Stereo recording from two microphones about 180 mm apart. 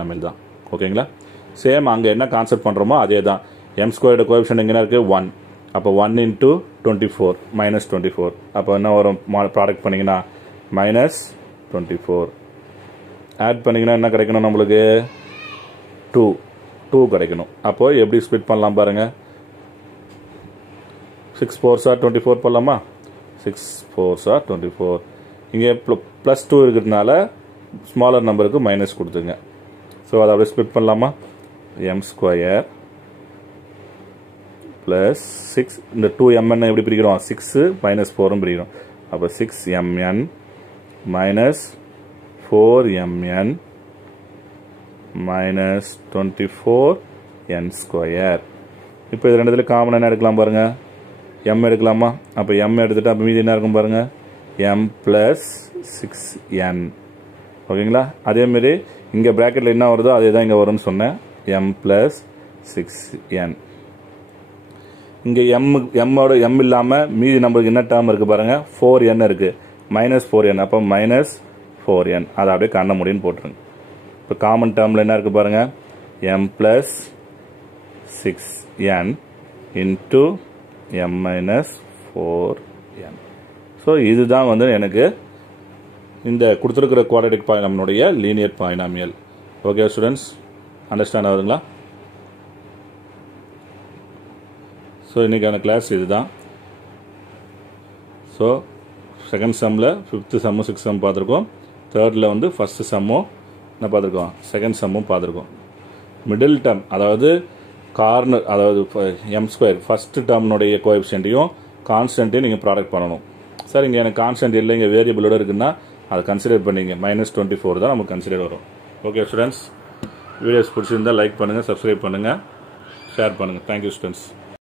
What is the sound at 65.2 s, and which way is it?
A man's voice, 20° right (ahead or behind).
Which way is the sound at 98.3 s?
30° right (ahead or behind).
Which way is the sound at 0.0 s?
25° right (ahead or behind).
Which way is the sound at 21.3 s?
20° right (ahead or behind).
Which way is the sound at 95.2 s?
30° right (ahead or behind).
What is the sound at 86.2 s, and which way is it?
Speech, 25° right (ahead or behind).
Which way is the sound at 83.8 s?
10° right (ahead or behind).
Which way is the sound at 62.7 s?
15° right (ahead or behind).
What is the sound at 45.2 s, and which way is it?
A man's voice, 15° right (ahead or behind).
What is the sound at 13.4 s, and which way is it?
Speech, 20° right (ahead or behind).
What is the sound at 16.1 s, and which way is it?
Speech, 20° right (ahead or behind).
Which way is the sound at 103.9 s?
25° right (ahead or behind).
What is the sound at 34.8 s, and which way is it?
Speech, 15° right (ahead or behind).